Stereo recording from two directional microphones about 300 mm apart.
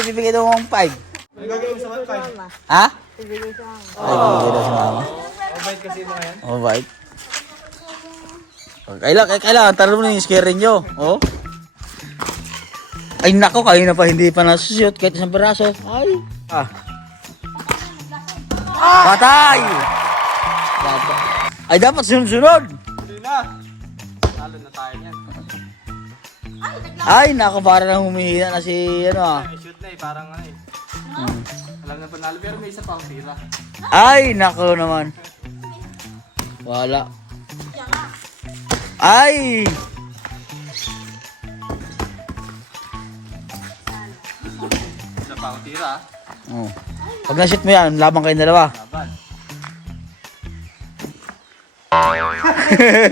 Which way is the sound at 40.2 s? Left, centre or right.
Right.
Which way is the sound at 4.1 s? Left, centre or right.
Centre.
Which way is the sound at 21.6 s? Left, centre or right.
Centre.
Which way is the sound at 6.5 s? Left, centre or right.
Centre.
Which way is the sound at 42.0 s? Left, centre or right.
Centre.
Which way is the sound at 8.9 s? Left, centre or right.
Centre.